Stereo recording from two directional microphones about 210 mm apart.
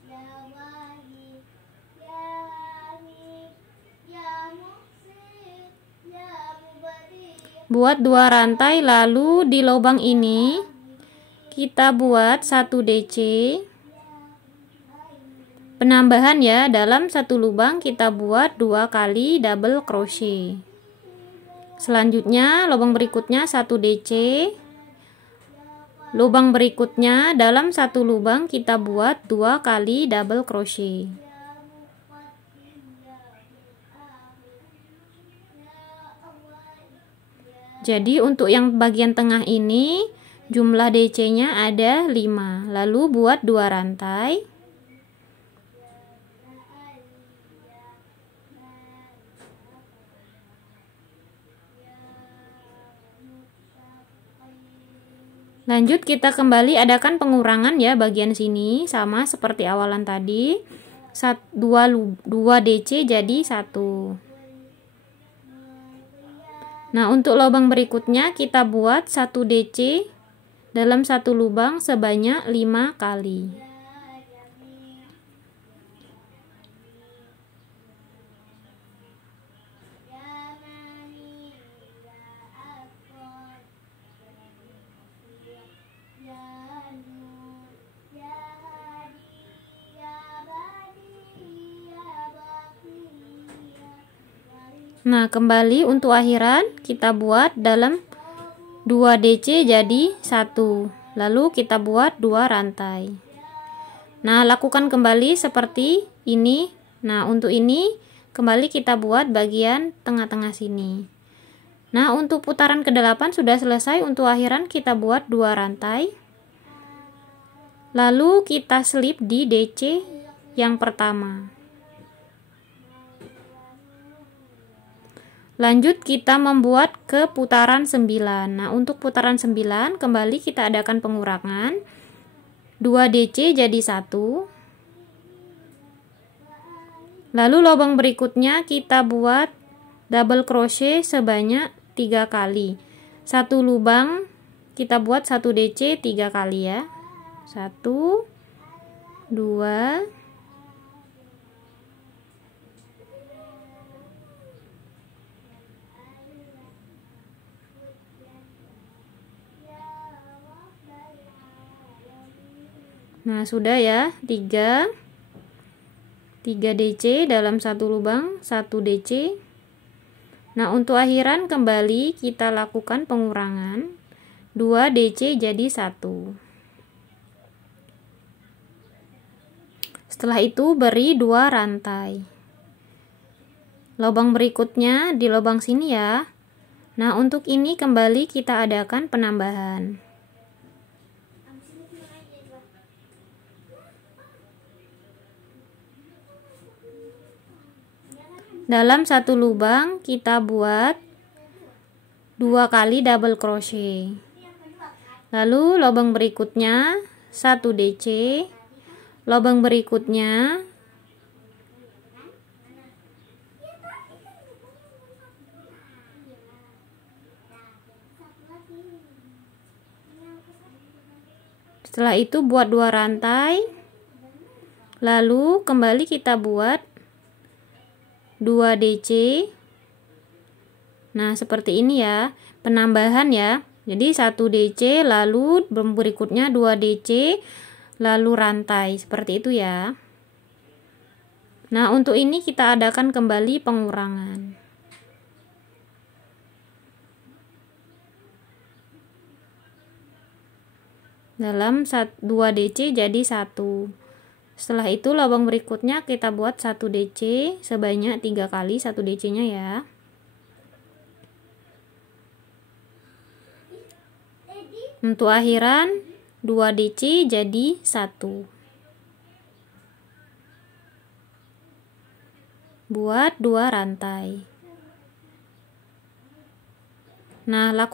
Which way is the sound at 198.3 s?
20° left (ahead or behind).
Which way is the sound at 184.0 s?
15° left (ahead or behind).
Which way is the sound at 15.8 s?
20° left (ahead or behind).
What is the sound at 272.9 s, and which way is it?
Speech, 20° left (ahead or behind).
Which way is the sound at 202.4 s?
20° left (ahead or behind).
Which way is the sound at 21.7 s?
20° left (ahead or behind).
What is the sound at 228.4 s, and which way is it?
Speech, 20° left (ahead or behind).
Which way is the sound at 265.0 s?
15° left (ahead or behind).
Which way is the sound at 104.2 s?
20° left (ahead or behind).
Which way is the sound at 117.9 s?
20° left (ahead or behind).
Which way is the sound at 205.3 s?
20° left (ahead or behind).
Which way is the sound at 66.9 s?
20° left (ahead or behind).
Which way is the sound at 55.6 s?
20° left (ahead or behind).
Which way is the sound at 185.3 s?
15° left (ahead or behind).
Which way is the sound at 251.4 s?
20° left (ahead or behind).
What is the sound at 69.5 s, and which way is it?
A woman's voice, 20° left (ahead or behind).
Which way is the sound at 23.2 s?
20° left (ahead or behind).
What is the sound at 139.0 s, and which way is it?
A woman's voice, 20° left (ahead or behind).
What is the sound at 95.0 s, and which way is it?
A woman's voice, 20° left (ahead or behind).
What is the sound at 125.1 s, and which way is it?
A woman's voice, 20° left (ahead or behind).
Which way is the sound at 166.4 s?
20° left (ahead or behind).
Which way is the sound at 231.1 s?
20° left (ahead or behind).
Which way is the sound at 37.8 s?
20° left (ahead or behind).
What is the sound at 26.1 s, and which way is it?
Speech, 20° left (ahead or behind).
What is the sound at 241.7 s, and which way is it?
A woman's voice, 20° left (ahead or behind).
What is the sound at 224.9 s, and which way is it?
Speech, 20° left (ahead or behind).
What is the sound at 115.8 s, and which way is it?
Speech, 20° left (ahead or behind).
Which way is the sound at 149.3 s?
20° left (ahead or behind).